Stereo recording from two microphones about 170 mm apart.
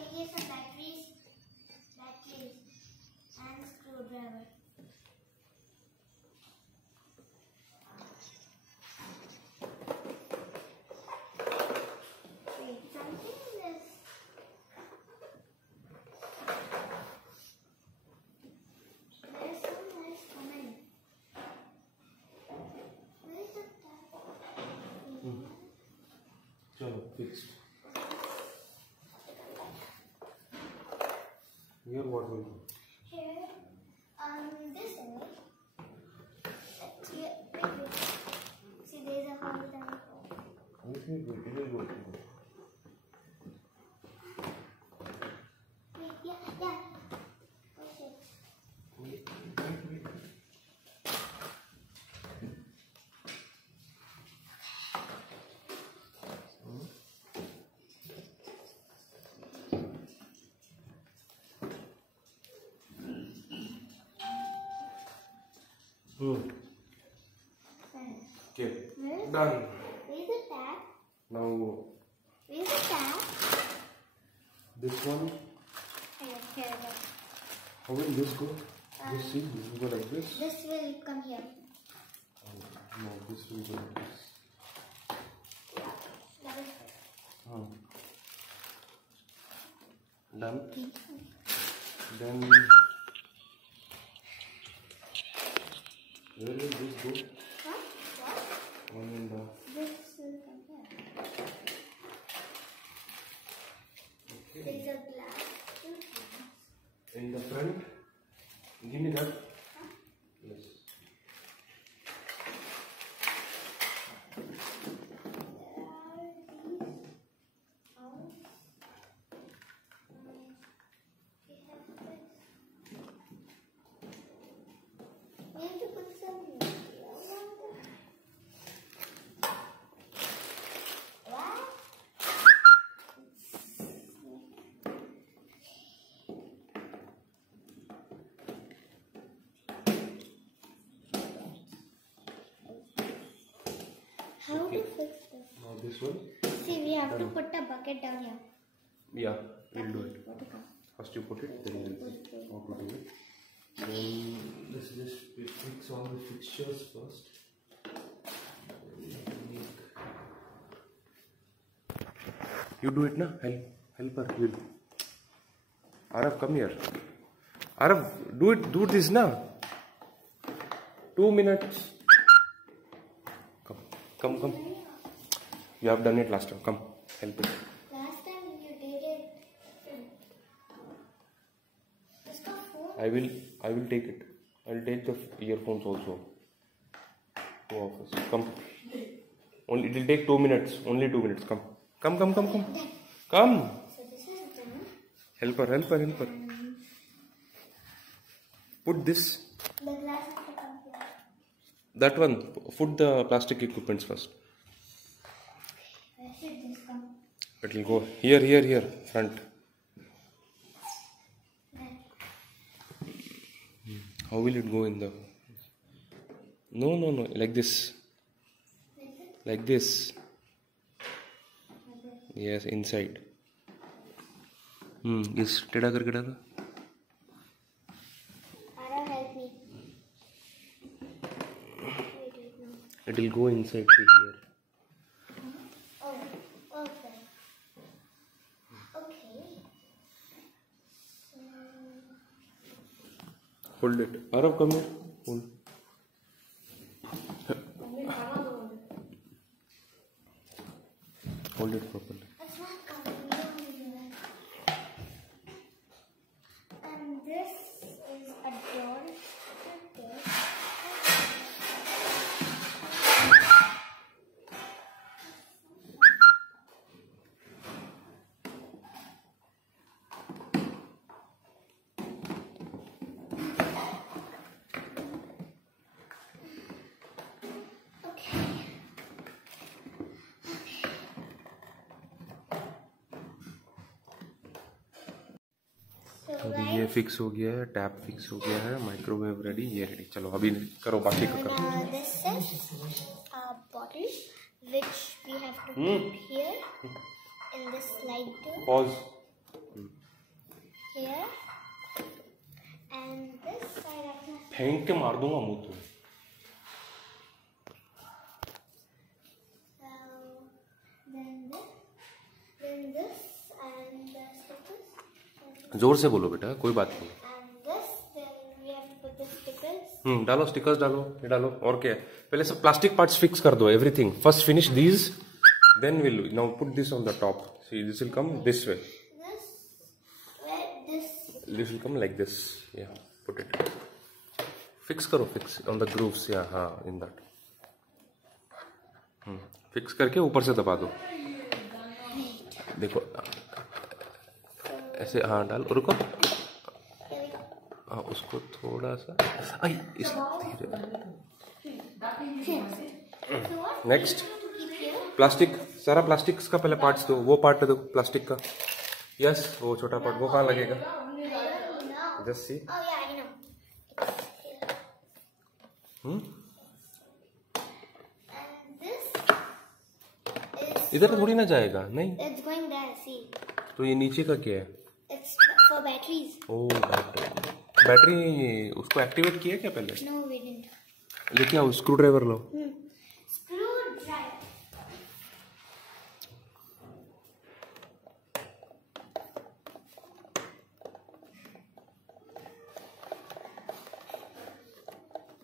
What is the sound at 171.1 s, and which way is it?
Speech, 10° left (ahead or behind).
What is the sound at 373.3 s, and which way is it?
Speech, 15° left (ahead or behind).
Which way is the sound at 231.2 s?
20° left (ahead or behind).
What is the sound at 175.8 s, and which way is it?
A man's voice, 5° left (ahead or behind).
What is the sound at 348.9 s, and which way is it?
Speech, centre (ahead or behind).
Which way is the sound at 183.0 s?
Centre (ahead or behind).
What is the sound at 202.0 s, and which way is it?
A man's voice, 20° left (ahead or behind).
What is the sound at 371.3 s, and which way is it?
Speech, 5° left (ahead or behind).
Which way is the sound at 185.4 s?
Centre (ahead or behind).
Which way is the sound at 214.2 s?
40° left (ahead or behind).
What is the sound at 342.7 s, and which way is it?
Speech, 15° left (ahead or behind).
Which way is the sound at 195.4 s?
10° left (ahead or behind).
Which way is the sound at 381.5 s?
5° left (ahead or behind).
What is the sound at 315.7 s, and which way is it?
Speech, 10° left (ahead or behind).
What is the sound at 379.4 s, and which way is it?
Speech, centre (ahead or behind).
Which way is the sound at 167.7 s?
10° left (ahead or behind).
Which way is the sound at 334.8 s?
10° left (ahead or behind).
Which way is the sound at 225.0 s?
30° left (ahead or behind).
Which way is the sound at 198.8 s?
15° left (ahead or behind).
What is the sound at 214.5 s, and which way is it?
A man's voice, 30° left (ahead or behind).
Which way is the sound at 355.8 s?
Centre (ahead or behind).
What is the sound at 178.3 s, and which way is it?
Music, 55° left (ahead or behind).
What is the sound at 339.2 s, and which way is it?
A man's voice, 5° left (ahead or behind).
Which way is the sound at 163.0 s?
10° left (ahead or behind).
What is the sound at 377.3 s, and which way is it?
Speech, 20° left (ahead or behind).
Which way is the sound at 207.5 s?
15° left (ahead or behind).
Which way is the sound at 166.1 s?
10° left (ahead or behind).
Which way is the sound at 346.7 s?
5° left (ahead or behind).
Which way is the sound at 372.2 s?
40° left (ahead or behind).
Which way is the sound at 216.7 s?
35° left (ahead or behind).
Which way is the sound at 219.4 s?
30° left (ahead or behind).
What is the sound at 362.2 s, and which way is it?
A child's voice, 15° left (ahead or behind).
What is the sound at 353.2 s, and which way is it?
A man's voice, 20° left (ahead or behind).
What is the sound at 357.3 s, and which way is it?
A man's voice, 20° left (ahead or behind).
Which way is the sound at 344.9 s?
5° left (ahead or behind).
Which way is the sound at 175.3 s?
20° left (ahead or behind).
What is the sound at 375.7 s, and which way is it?
A child's voice, 35° left (ahead or behind).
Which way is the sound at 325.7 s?
15° left (ahead or behind).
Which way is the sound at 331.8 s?
15° left (ahead or behind).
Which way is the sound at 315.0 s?
10° left (ahead or behind).